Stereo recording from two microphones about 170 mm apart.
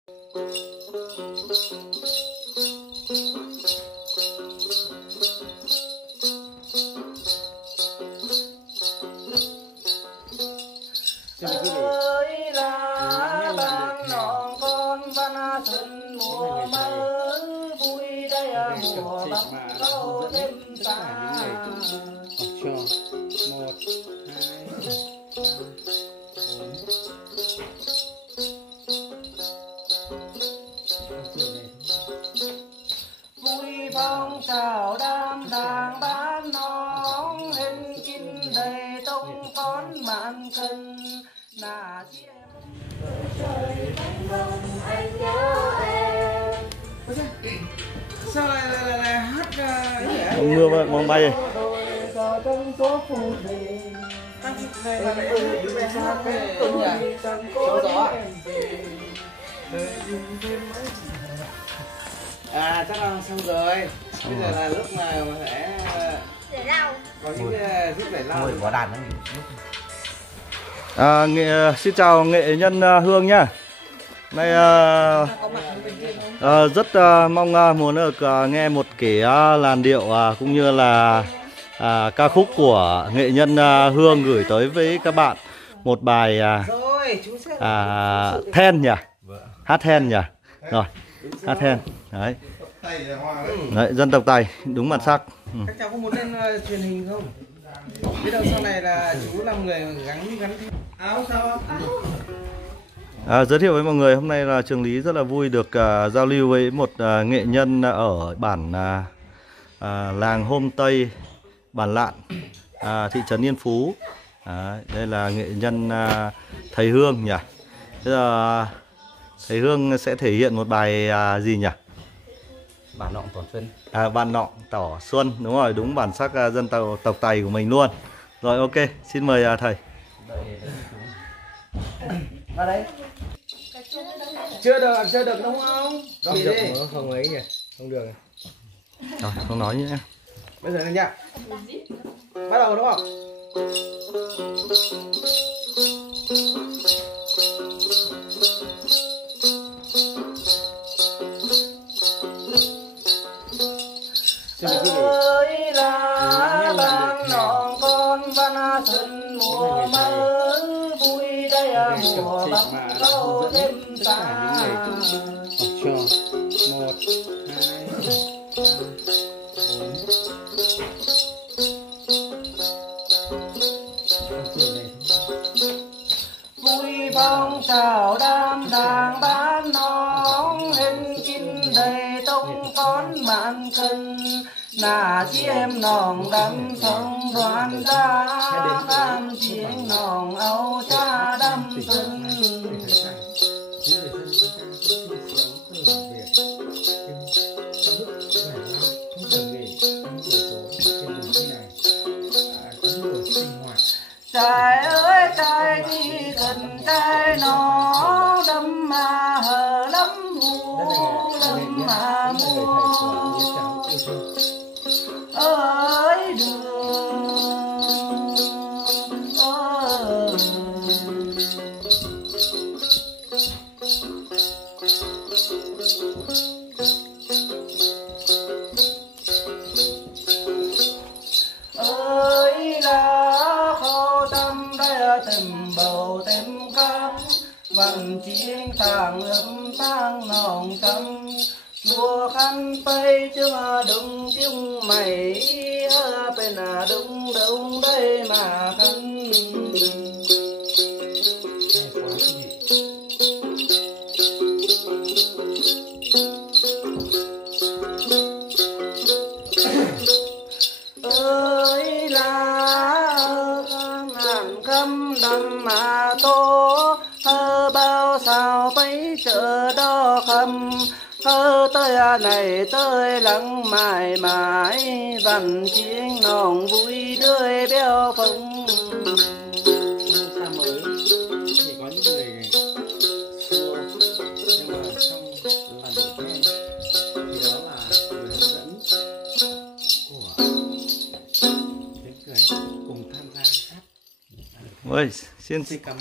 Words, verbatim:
ơi là đang nòng con văn xuân mùa mơ vui đây mùa bắc lâu đêm xa. Một hai vui phong trào đam đàng bán nón hình chín đầy tông con mạn cân là trời thanh vân anh nhớ em. Sao lại lại lại, lại hát cái gì mưa mà mong bay trong gió phù thủy này là để về xa cái tuần nhỉ gió gió à chắc là xong rồi. Bây giờ là lúc mà sẽ để lau có những cái giúp để lau ngồi có đàn đấy. À, nghệ, xin chào nghệ nhân uh, Hương nhá. Nay uh, uh, rất uh, mong uh, muốn được uh, nghe một cái uh, làn điệu uh, cũng như là uh, ca khúc của nghệ nhân uh, Hương gửi tới với các bạn một bài uh, uh, then nhỉ, hát then nhỉ, rồi hát then đấy. Đấy, dân tộc Tày đúng bản sắc. Ừ. Các cháu có muốn lên uh, truyền hình không? Biết đâu sau này là chú làm người gắn gắn áo sao không? À, giới thiệu với mọi người hôm nay là Trường Lý rất là vui được uh, giao lưu với một uh, nghệ nhân ở bản uh, uh, làng Hôm Tây, bản Lạn, uh, thị trấn Yên Phú. Uh, đây là nghệ nhân uh, thầy Hương nhỉ. Bây giờ thầy Hương sẽ thể hiện một bài uh, gì nhỉ? Bản Nọng Tỏ Xuân. À, Bản Nọng Tỏ Xuân, đúng rồi, đúng bản sắc uh, dân tộc tộc Tày của mình luôn. Rồi, ok, xin mời uh, thầy. Vào đây. Chưa được, chưa được đúng không? Không được, không ấy nhỉ, không được. Rồi, không nói nữa. Bây giờ này nha. Bắt đầu đúng không? Ơi là đang nòng con văn xuân mùa mơ vui đây mùa bắc lâu đêm xa. Một hai vui phong trào đam đàng bán nón hình chín đầy tông con mạn cân là chị em nòng đắm sông đoàn ra đam chiếng nòng áo cha đâm xuân. Trai ơi trai đi gần trai nó đâm mà hờ lắm ngu đâm mà mua ơi đường ơi. Ơi là khâu tâm đây tìm bầu tìm cam vần chiến tàng âm tang nòng tâm chùa khăn tây chưa đừng chung mày bên là đúng đúng đây mà khăn. Ơi là ngàn căm đầm mà tô hơ bao sao bấy chợ đo khăm hơ tới này tới lắng mãi mãi vằn chiếng nòng vui đươi béo phồng. Xa mới thì có những người xua nhưng mà trong làn điệu then thì đó là người hướng dẫn của những người cùng tham gia hát. Ôi, xin xin cảm ơn.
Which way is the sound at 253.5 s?
45° right (ahead or behind).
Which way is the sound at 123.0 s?
Centre (ahead or behind).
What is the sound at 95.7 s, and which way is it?
Speech, 70° right (ahead or behind).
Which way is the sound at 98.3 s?
70° right (ahead or behind).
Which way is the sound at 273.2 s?
Centre (ahead or behind).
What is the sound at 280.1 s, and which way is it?
Music, 10° right (ahead or behind).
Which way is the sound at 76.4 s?
5° left (ahead or behind).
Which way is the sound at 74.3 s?
Centre (ahead or behind).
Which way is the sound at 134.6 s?
75° right (ahead or behind).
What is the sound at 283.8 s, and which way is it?
Music, 5° right (ahead or behind).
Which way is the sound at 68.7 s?
Centre (ahead or behind).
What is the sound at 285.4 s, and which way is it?
Music, 5° right (ahead or behind).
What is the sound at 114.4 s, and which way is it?
Speech, centre (ahead or behind).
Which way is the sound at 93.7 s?
5° right (ahead or behind).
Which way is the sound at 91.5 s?
10° right (ahead or behind).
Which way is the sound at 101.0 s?
75° right (ahead or behind).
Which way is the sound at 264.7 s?
Centre (ahead or behind).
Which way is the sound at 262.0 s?
20° left (ahead or behind).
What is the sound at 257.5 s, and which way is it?
Music, 15° right (ahead or behind).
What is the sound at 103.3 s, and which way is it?
Speech, centre (ahead or behind).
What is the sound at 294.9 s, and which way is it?
Speech, 5° left (ahead or behind).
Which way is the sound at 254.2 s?
35° right (ahead or behind).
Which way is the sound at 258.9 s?
5° right (ahead or behind).